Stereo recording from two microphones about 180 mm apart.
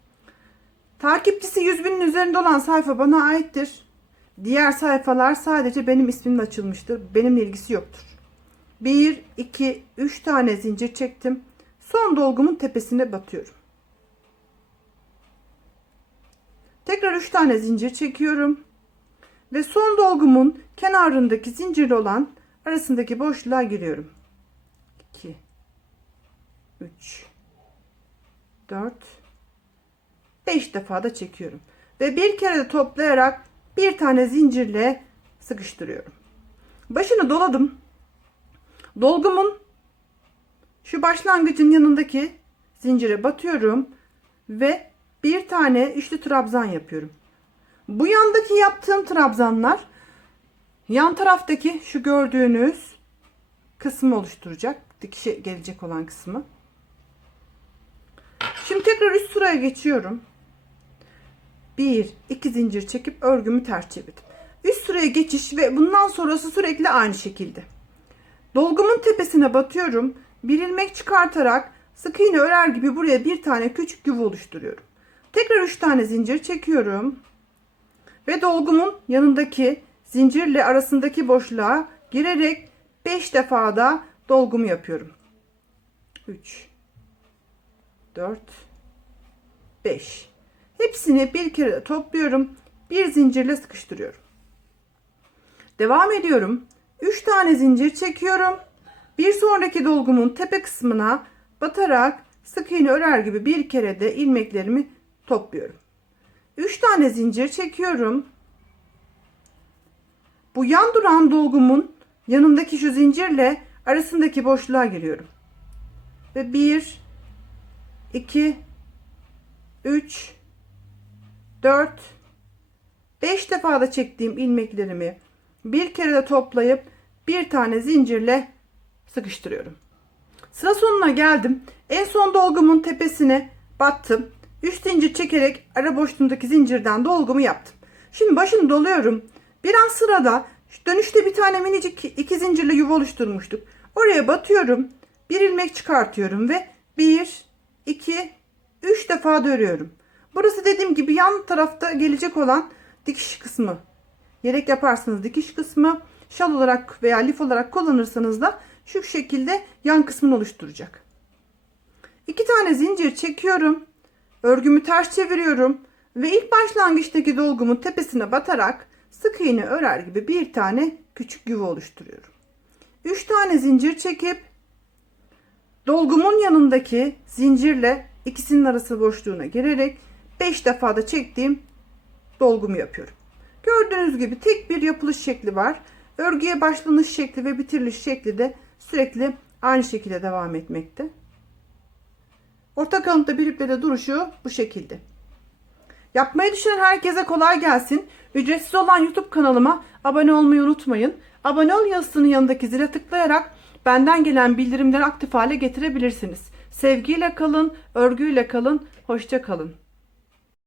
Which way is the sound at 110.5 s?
15° right (ahead or behind).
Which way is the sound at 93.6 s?
15° right (ahead or behind).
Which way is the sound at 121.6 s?
15° right (ahead or behind).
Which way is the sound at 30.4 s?
10° right (ahead or behind).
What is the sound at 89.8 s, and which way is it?
Speech, 15° right (ahead or behind).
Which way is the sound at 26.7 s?
15° right (ahead or behind).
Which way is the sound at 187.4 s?
15° right (ahead or behind).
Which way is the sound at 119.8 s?
15° right (ahead or behind).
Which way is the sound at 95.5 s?
15° right (ahead or behind).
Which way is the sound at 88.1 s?
10° right (ahead or behind).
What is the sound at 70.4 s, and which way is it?
Speech, 10° right (ahead or behind).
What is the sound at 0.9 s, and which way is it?
Speech, 15° right (ahead or behind).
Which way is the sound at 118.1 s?
15° right (ahead or behind).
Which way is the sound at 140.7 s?
15° right (ahead or behind).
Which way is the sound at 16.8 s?
15° right (ahead or behind).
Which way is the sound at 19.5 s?
15° right (ahead or behind).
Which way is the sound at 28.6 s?
15° right (ahead or behind).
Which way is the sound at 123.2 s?
15° right (ahead or behind).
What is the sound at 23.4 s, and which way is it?
Speech, 15° right (ahead or behind).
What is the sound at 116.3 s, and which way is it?
Speech, 15° right (ahead or behind).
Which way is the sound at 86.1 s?
15° right (ahead or behind).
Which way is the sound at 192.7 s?
20° right (ahead or behind).